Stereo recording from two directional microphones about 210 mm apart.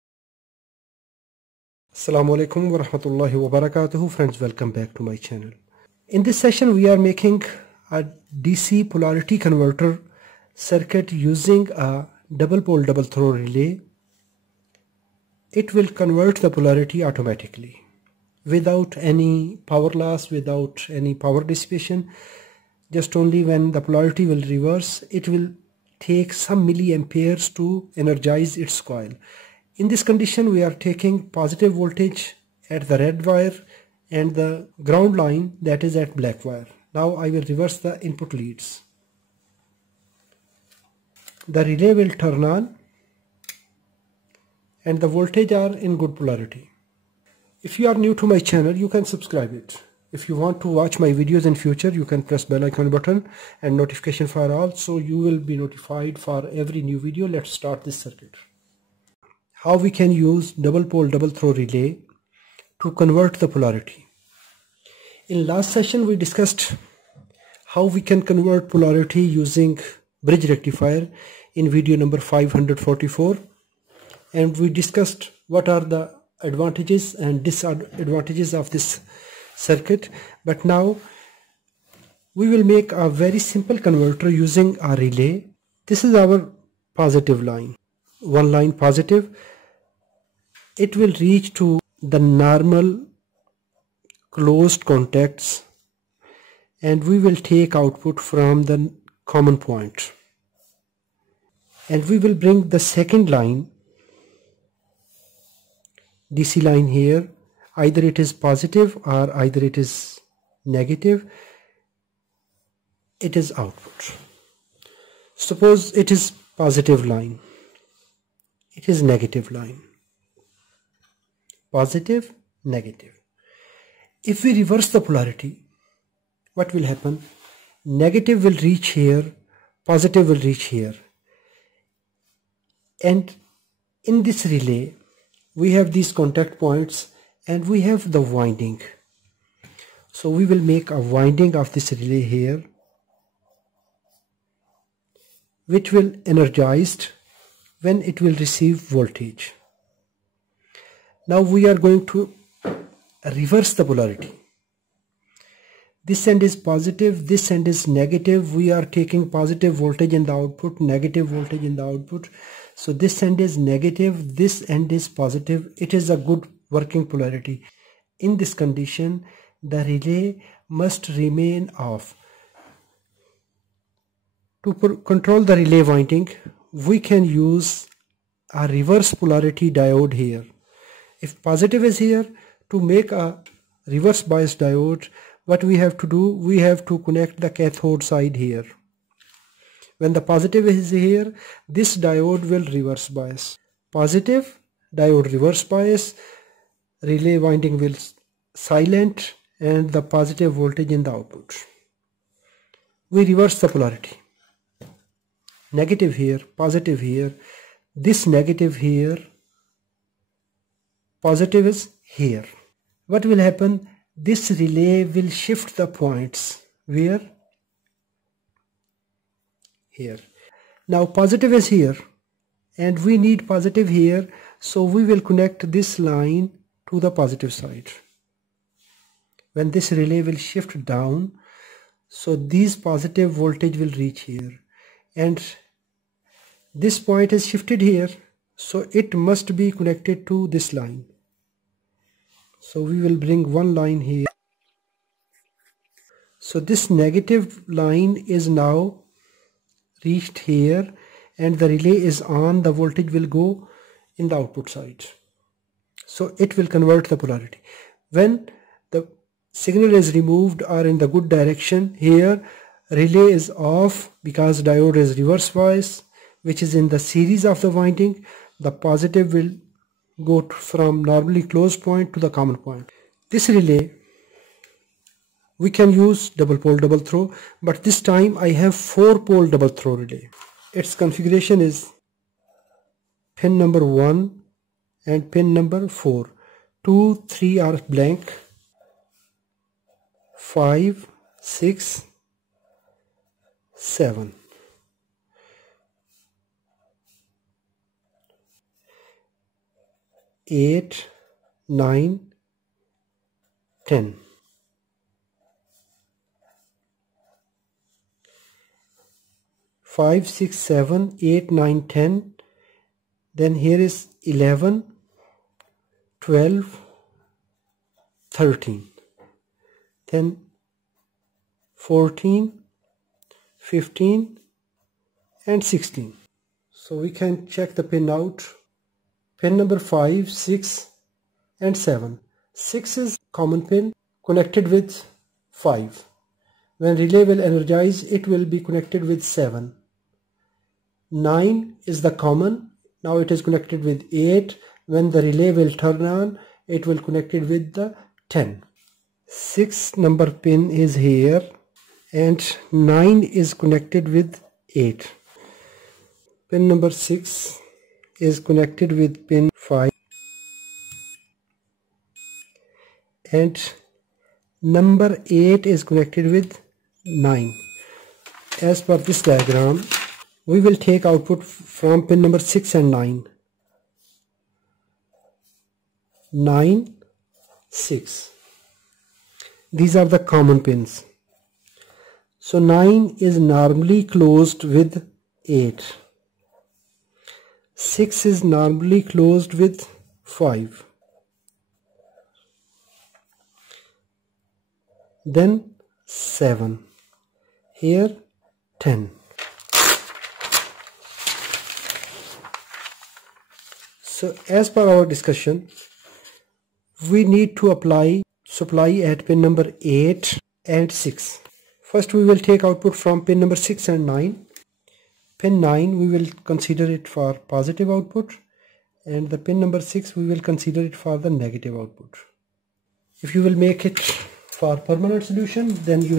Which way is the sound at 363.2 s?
40° right (ahead or behind).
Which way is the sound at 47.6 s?
25° right (ahead or behind).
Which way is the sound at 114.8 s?
25° right (ahead or behind).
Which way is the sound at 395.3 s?
30° right (ahead or behind).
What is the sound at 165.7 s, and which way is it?
Speech, 35° right (ahead or behind).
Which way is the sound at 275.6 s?
50° right (ahead or behind).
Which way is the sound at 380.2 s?
40° right (ahead or behind).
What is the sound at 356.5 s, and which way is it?
Speech, 40° right (ahead or behind).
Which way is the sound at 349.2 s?
40° right (ahead or behind).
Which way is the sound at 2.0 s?
40° right (ahead or behind).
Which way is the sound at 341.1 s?
20° right (ahead or behind).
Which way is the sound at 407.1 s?
40° right (ahead or behind).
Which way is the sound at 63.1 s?
35° right (ahead or behind).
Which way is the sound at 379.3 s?
30° right (ahead or behind).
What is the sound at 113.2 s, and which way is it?
Speech, 35° right (ahead or behind).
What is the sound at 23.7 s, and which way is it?
Speech, 45° right (ahead or behind).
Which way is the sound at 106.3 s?
40° right (ahead or behind).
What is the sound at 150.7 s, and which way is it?
Speech, 40° right (ahead or behind).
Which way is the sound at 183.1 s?
25° right (ahead or behind).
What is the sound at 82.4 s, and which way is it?
A woman's voice, 40° right (ahead or behind).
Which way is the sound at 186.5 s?
40° right (ahead or behind).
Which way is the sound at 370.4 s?
30° right (ahead or behind).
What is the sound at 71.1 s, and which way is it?
Speech, 40° right (ahead or behind).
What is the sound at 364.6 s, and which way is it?
Speech, 55° right (ahead or behind).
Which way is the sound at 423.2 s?
40° right (ahead or behind).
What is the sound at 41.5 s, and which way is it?
Speech, 40° right (ahead or behind).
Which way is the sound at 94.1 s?
45° right (ahead or behind).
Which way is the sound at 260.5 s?
45° right (ahead or behind).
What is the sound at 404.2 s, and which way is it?
Speech, 40° right (ahead or behind).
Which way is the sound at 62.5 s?
40° right (ahead or behind).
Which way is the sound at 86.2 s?
30° right (ahead or behind).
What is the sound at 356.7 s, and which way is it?
Speech, 25° right (ahead or behind).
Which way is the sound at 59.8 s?
40° right (ahead or behind).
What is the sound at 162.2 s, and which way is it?
Speech, 40° right (ahead or behind).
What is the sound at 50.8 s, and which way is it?
Speech, 45° right (ahead or behind).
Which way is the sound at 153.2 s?
45° right (ahead or behind).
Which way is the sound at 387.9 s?
30° right (ahead or behind).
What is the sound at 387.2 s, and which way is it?
Gasp, 30° right (ahead or behind).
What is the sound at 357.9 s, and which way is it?
Speech, 40° right (ahead or behind).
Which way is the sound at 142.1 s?
40° right (ahead or behind).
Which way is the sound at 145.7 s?
40° right (ahead or behind).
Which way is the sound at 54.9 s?
40° right (ahead or behind).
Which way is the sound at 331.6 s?
20° right (ahead or behind).